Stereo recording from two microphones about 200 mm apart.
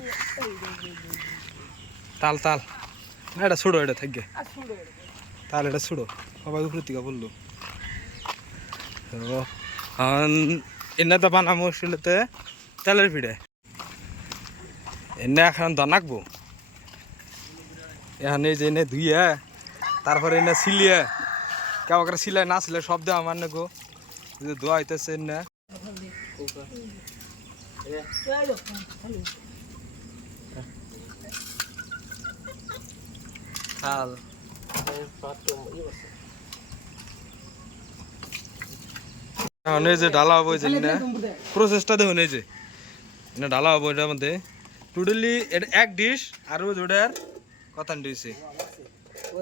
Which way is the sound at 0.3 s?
15° left (ahead or behind).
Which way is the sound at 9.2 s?
15° left (ahead or behind).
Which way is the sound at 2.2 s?
5° left (ahead or behind).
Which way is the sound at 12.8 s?
10° left (ahead or behind).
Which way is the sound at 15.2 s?
10° right (ahead or behind).